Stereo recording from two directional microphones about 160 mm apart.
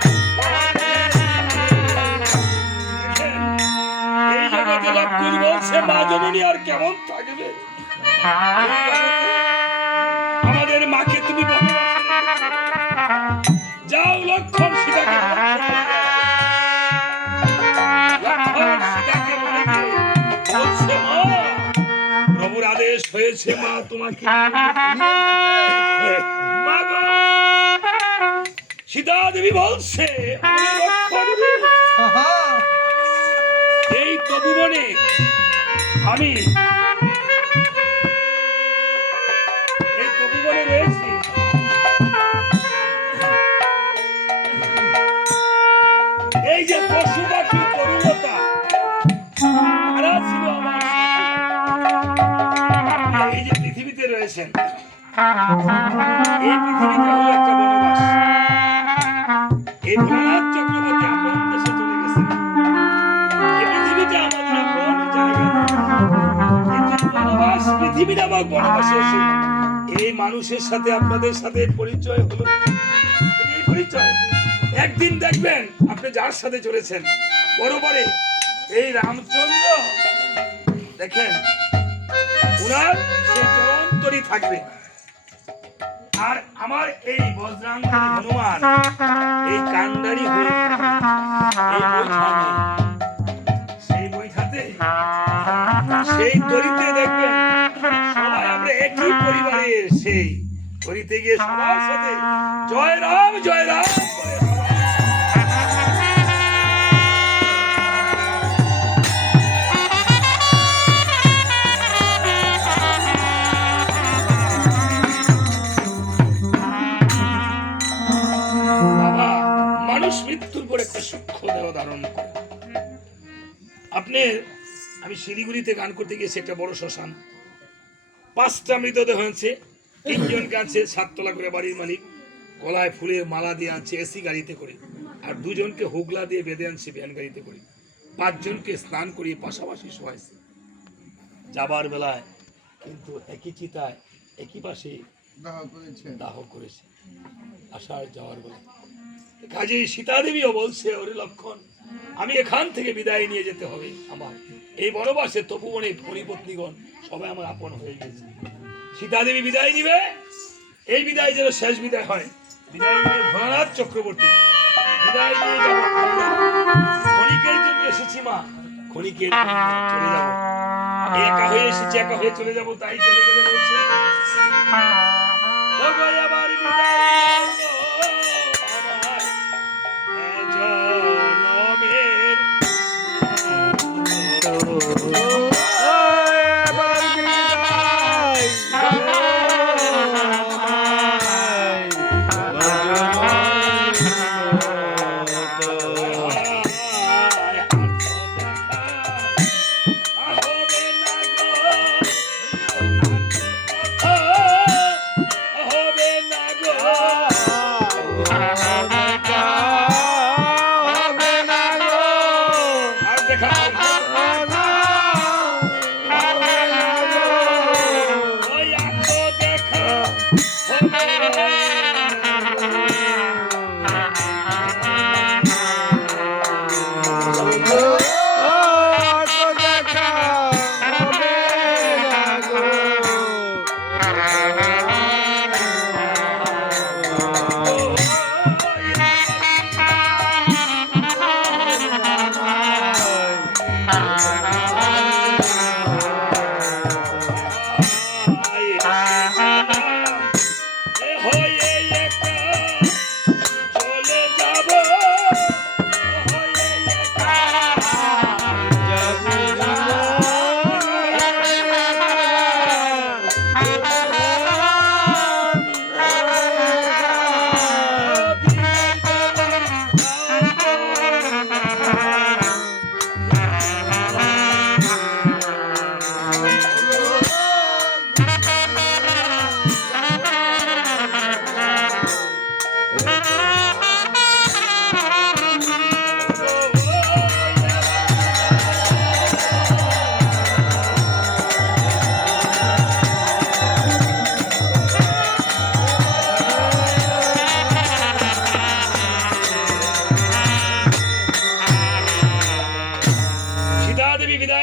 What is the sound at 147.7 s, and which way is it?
A man's voice, 30° right (ahead or behind).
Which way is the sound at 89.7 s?
5° right (ahead or behind).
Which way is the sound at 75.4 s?
15° right (ahead or behind).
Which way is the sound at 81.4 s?
30° left (ahead or behind).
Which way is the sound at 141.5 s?
50° right (ahead or behind).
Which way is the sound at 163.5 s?
30° right (ahead or behind).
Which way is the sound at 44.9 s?
35° left (ahead or behind).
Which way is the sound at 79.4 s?
30° left (ahead or behind).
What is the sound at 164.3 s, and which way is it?
Music, 30° left (ahead or behind).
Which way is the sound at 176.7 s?
20° left (ahead or behind).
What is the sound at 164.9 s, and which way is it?
Music, 15° left (ahead or behind).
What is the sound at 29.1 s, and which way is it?
Speech, 40° right (ahead or behind).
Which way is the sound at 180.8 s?
40° left (ahead or behind).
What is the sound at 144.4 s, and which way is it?
A man's voice, 25° right (ahead or behind).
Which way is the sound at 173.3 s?
25° left (ahead or behind).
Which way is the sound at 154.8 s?
30° right (ahead or behind).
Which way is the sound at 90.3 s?
15° left (ahead or behind).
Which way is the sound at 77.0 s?
30° left (ahead or behind).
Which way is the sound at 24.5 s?
10° right (ahead or behind).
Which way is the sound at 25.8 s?
20° left (ahead or behind).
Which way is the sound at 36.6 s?
35° left (ahead or behind).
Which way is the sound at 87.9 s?
20° left (ahead or behind).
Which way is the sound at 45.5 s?
35° left (ahead or behind).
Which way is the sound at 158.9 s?
35° right (ahead or behind).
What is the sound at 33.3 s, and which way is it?
Shofar, 20° left (ahead or behind).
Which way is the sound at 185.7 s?
10° right (ahead or behind).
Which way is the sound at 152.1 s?
25° right (ahead or behind).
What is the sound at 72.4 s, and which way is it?
Speech, 35° left (ahead or behind).